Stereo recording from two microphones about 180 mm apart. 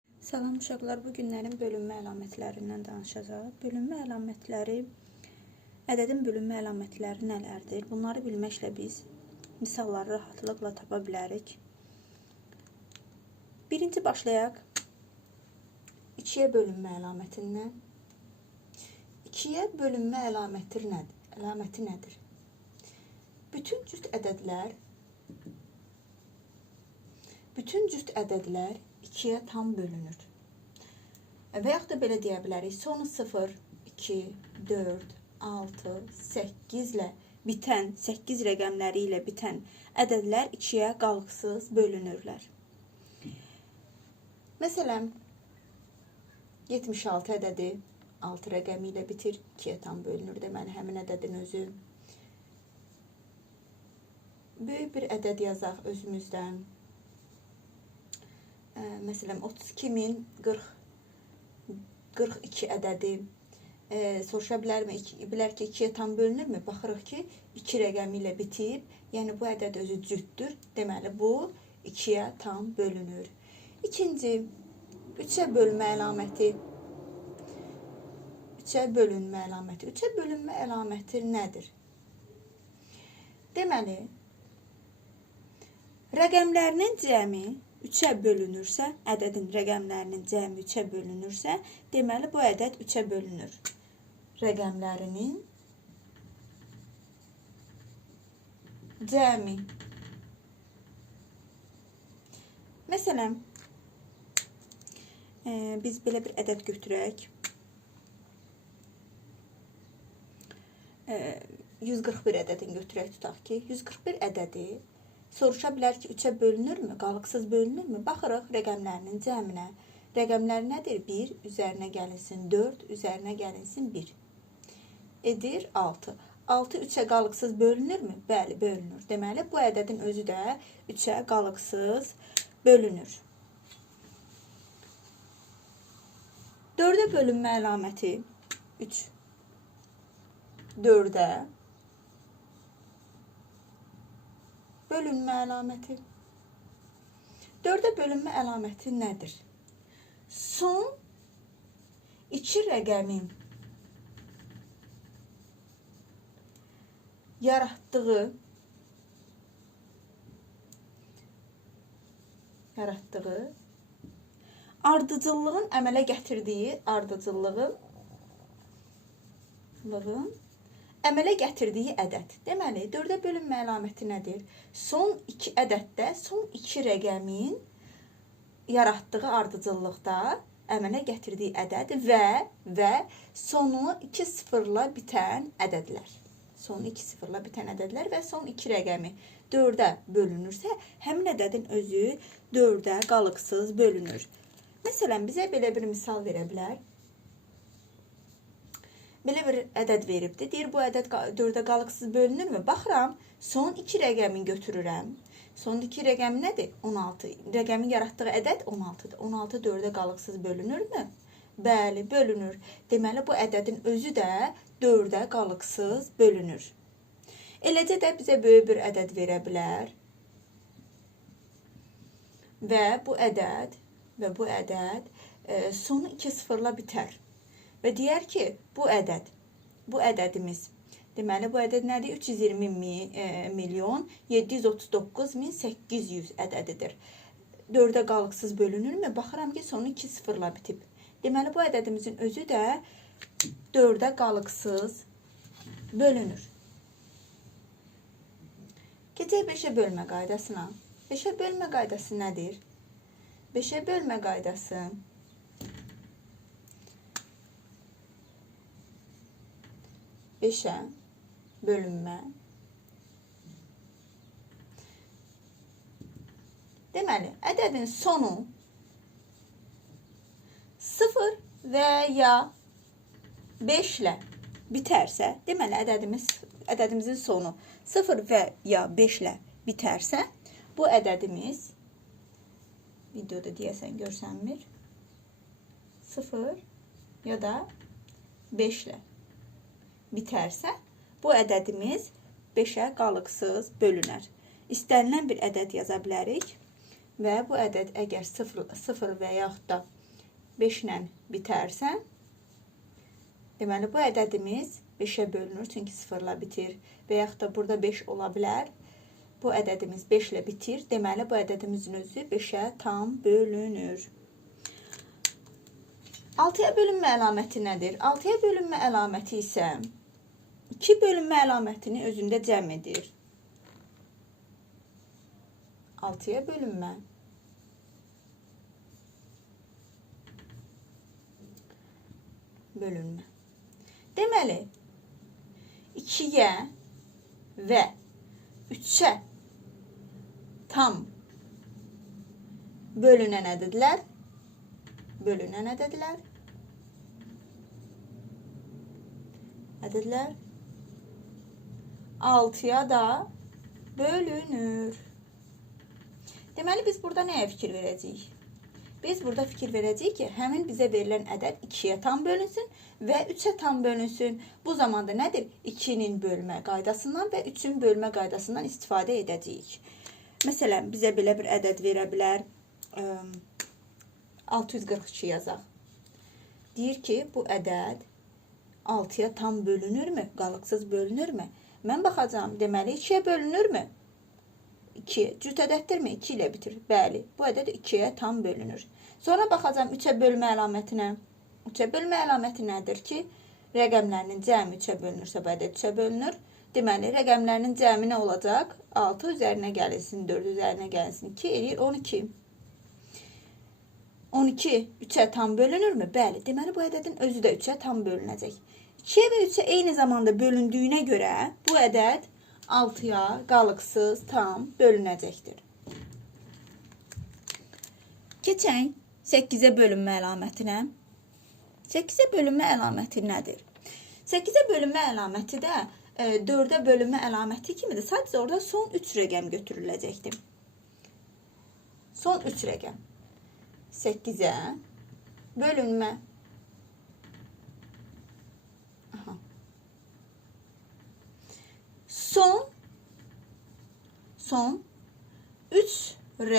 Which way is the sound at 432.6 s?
45° right (ahead or behind).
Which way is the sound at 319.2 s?
45° right (ahead or behind).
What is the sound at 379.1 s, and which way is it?
A woman's voice, 45° right (ahead or behind).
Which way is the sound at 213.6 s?
40° right (ahead or behind).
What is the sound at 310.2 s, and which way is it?
A woman's voice, 40° right (ahead or behind).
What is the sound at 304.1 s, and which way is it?
Speech, 40° right (ahead or behind).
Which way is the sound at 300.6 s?
40° right (ahead or behind).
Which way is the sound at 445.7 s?
35° right (ahead or behind).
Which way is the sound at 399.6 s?
40° right (ahead or behind).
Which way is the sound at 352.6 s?
35° right (ahead or behind).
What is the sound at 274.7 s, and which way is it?
A woman's voice, 40° right (ahead or behind).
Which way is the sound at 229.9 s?
40° right (ahead or behind).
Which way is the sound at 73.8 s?
50° right (ahead or behind).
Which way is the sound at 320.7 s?
40° right (ahead or behind).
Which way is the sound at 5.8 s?
50° right (ahead or behind).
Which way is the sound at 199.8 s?
40° right (ahead or behind).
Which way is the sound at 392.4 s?
40° right (ahead or behind).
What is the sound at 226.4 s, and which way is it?
A woman's voice, 40° right (ahead or behind).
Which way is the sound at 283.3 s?
35° right (ahead or behind).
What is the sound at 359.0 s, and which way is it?
A woman's voice, 35° right (ahead or behind).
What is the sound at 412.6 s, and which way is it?
A woman's voice, 30° right (ahead or behind).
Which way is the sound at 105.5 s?
40° right (ahead or behind).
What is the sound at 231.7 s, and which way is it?
A woman's voice, 45° right (ahead or behind).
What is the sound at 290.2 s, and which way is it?
Speech, 35° right (ahead or behind).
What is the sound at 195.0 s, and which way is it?
A woman's voice, 40° right (ahead or behind).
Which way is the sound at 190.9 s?
40° right (ahead or behind).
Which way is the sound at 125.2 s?
45° right (ahead or behind).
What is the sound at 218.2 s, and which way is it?
A woman's voice, 40° right (ahead or behind).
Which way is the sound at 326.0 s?
45° right (ahead or behind).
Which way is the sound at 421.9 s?
45° right (ahead or behind).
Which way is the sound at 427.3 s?
35° right (ahead or behind).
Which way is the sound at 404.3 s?
40° right (ahead or behind).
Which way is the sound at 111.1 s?
45° right (ahead or behind).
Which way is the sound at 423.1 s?
50° right (ahead or behind).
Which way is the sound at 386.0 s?
40° right (ahead or behind).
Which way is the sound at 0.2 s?
55° right (ahead or behind).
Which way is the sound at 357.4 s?
40° right (ahead or behind).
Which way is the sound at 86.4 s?
40° right (ahead or behind).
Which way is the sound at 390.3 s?
40° right (ahead or behind).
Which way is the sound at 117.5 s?
45° right (ahead or behind).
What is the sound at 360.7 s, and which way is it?
A woman's voice, 45° right (ahead or behind).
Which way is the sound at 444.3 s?
35° right (ahead or behind).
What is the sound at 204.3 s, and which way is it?
A woman's voice, 40° right (ahead or behind).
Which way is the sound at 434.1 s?
45° right (ahead or behind).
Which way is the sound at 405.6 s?
40° right (ahead or behind).